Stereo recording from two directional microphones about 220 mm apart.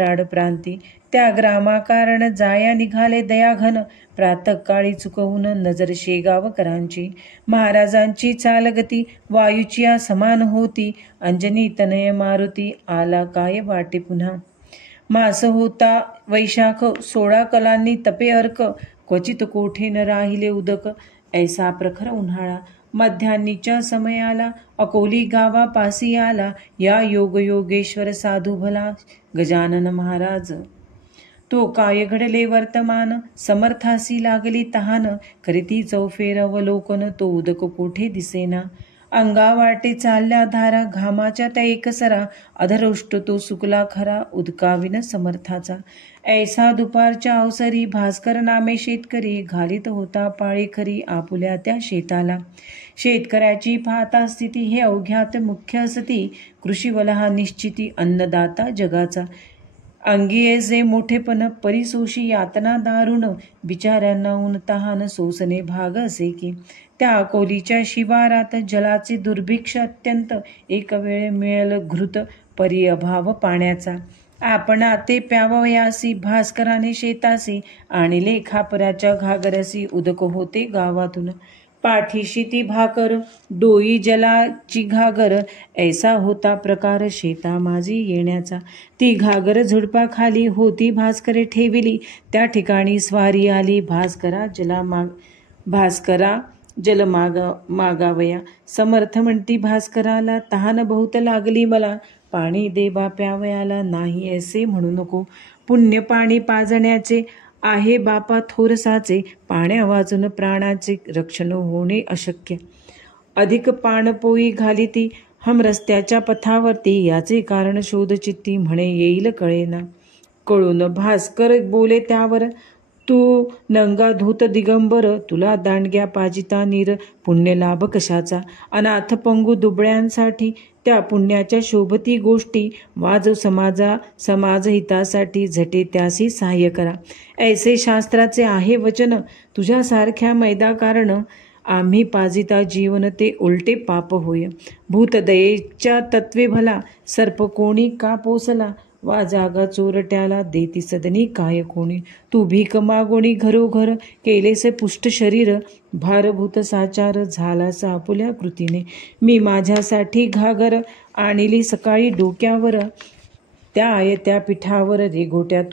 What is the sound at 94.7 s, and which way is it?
Speech, 45° right (ahead or behind).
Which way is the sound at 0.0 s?
45° right (ahead or behind).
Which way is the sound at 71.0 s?
50° right (ahead or behind).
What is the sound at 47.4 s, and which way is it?
A woman's voice, 45° right (ahead or behind).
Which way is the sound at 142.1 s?
40° right (ahead or behind).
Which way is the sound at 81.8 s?
35° right (ahead or behind).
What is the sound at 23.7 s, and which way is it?
Speech, 45° right (ahead or behind).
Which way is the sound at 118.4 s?
40° right (ahead or behind).